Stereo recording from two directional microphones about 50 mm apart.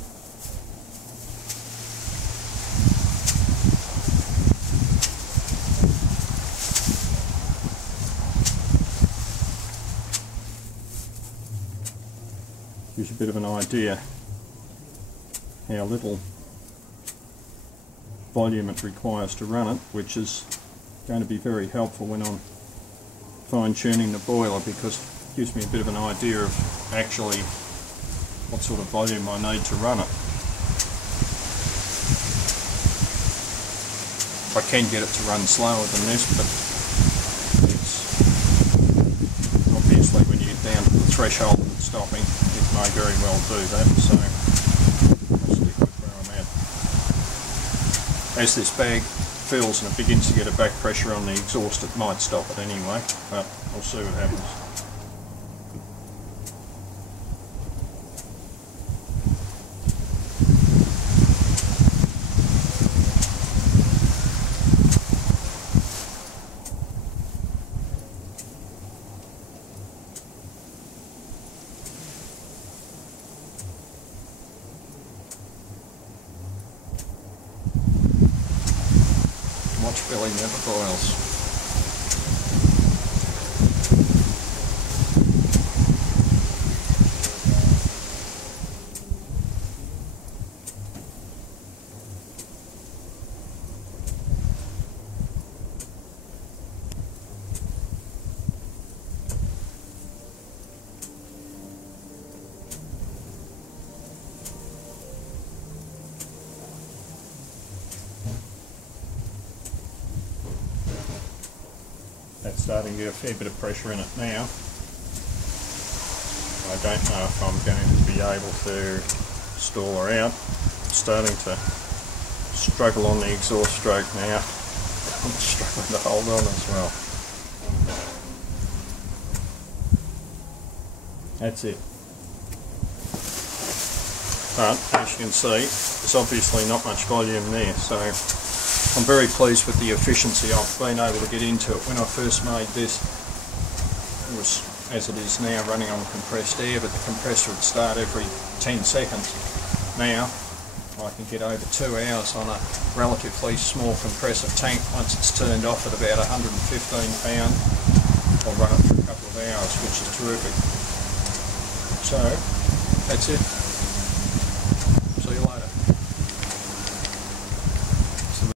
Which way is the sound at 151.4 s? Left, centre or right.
Centre.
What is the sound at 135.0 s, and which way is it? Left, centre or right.
Stir, left.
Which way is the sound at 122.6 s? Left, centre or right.
Left.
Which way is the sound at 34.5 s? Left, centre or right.
Centre.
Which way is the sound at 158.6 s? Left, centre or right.
Centre.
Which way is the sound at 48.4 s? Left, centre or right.
Centre.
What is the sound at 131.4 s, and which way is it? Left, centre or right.
Speech, centre.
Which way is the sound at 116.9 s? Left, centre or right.
Centre.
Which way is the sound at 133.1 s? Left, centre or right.
Centre.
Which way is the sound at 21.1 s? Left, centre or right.
Centre.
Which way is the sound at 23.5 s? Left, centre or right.
Left.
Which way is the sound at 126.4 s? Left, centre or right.
Centre.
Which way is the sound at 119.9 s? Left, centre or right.
Left.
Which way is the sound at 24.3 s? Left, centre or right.
Left.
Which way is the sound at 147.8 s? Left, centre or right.
Centre.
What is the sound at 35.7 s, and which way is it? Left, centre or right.
Speech, centre.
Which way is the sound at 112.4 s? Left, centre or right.
Centre.